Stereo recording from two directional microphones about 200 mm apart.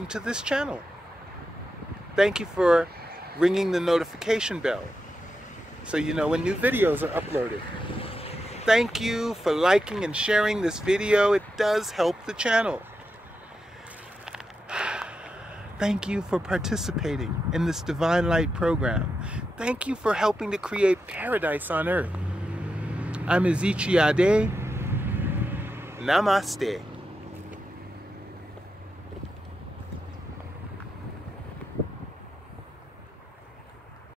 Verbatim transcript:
to this channel. Thank you for ringing the notification bell so you know when new videos are uploaded. Thank you for liking and sharing this video. It does help the channel. Thank you for participating in this Divine Light program. Thank you for helping to create paradise on earth. I'm Ezechi Ade. Namaste.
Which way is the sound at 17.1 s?
Centre (ahead or behind).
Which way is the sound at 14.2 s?
5° right (ahead or behind).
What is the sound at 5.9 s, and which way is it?
Speech, 5° right (ahead or behind).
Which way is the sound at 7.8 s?
25° left (ahead or behind).